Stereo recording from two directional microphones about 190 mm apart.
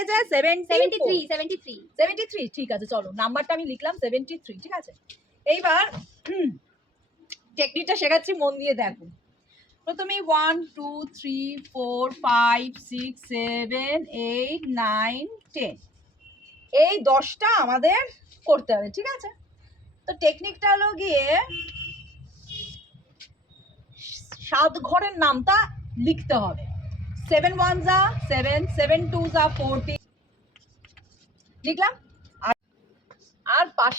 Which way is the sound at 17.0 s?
15° right (ahead or behind).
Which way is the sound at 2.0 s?
15° right (ahead or behind).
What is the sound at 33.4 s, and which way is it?
A woman's voice, 15° right (ahead or behind).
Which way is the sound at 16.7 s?
15° right (ahead or behind).